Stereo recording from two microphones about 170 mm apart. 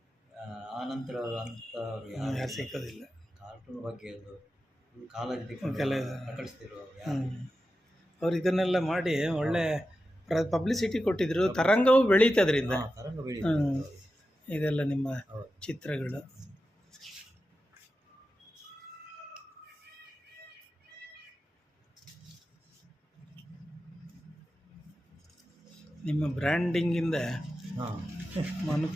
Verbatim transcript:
ಆನಂತರ ಅಂಥವ್ರು ಯಾರು ಸಿಕ್ಕೋದಿಲ್ಲ. ಕಾರ್ಟೂನ್ ಬಗ್ಗೆ ಅದು ಕಾಲೇಜ್ ಕಳಿಸ್ತಿರೋ ಅವ್ರು ಇದನ್ನೆಲ್ಲ ಮಾಡಿ ಒಳ್ಳೆ ಪಬ್ಲಿಸಿಟಿ ಕೊಟ್ಟಿದ್ರು. ತರಂಗವು ಬೆಳೀತದ್ರಿಂದ ತರಂಗ ಬೆಳೀತ ಇದೆಲ್ಲ ನಿಮ್ಮ ಚಿತ್ರಗಳು. ನಿಮ್ಮ ಬ್ರ್ಯಾಂಡಿಂಗಿಂದ ಮನು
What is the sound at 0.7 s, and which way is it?
Mantra, centre (ahead or behind).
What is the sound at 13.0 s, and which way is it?
Speech, 20° right (ahead or behind).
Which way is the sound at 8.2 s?
Centre (ahead or behind).